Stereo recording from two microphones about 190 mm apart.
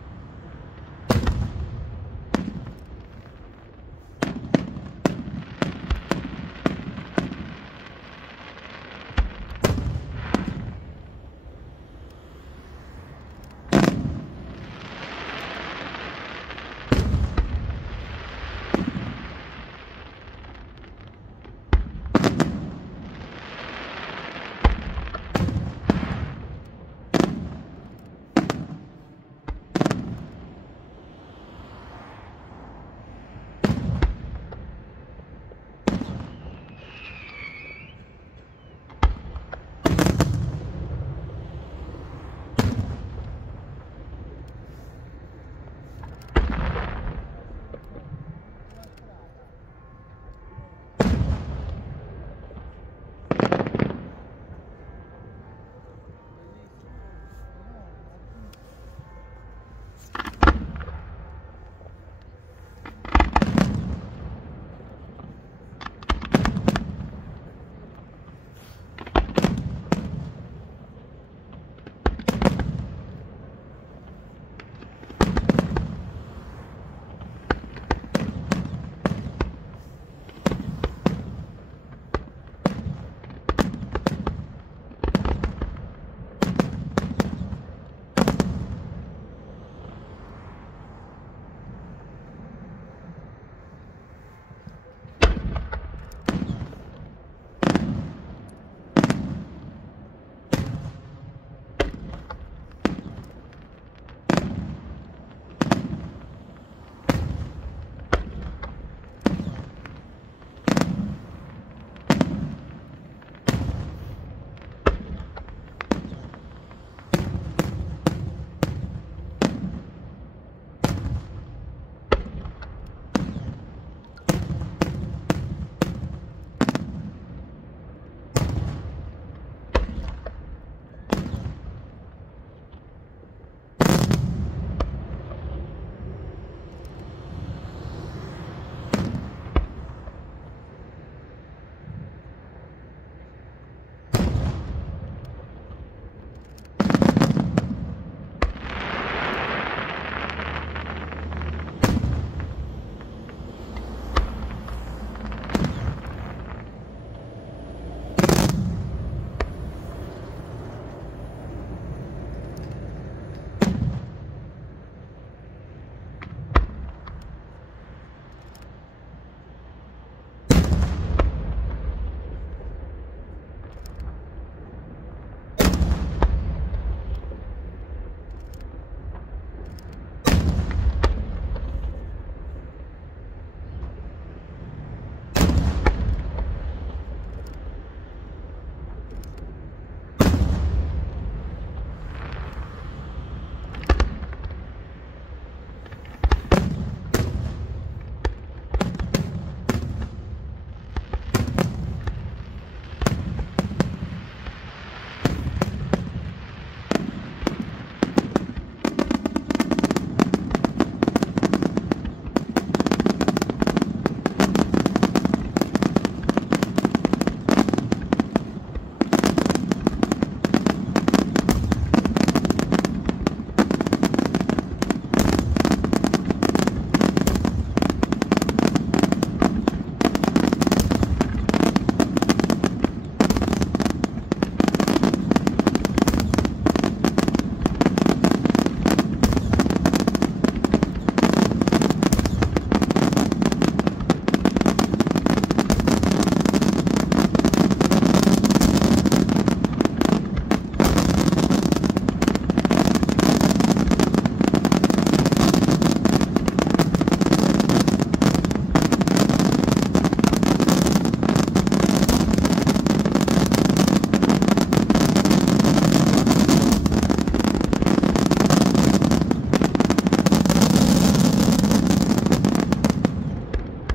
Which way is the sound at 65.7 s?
5° left (ahead or behind).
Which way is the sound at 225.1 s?
5° left (ahead or behind).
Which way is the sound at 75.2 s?
5° left (ahead or behind).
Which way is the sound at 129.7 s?
Centre (ahead or behind).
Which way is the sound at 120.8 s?
5° right (ahead or behind).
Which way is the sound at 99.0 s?
Centre (ahead or behind).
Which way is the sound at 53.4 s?
5° left (ahead or behind).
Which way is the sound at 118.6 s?
5° left (ahead or behind).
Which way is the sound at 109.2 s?
Centre (ahead or behind).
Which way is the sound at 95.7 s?
25° left (ahead or behind).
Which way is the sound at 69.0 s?
5° left (ahead or behind).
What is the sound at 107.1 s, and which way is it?
Fireworks, 5° left (ahead or behind).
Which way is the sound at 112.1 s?
Centre (ahead or behind).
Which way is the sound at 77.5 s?
5° left (ahead or behind).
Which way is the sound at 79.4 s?
5° left (ahead or behind).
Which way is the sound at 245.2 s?
5° left (ahead or behind).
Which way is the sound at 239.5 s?
Centre (ahead or behind).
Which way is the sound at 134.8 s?
Centre (ahead or behind).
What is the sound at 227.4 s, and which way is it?
Fireworks, 5° left (ahead or behind).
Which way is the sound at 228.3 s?
5° left (ahead or behind).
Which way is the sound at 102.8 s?
Centre (ahead or behind).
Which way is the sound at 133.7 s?
5° left (ahead or behind).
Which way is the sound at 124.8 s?
Centre (ahead or behind).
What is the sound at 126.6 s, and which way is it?
Fireworks, 5° left (ahead or behind).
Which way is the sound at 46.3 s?
5° left (ahead or behind).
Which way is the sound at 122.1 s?
Centre (ahead or behind).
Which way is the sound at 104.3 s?
5° left (ahead or behind).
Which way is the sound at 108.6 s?
20° left (ahead or behind).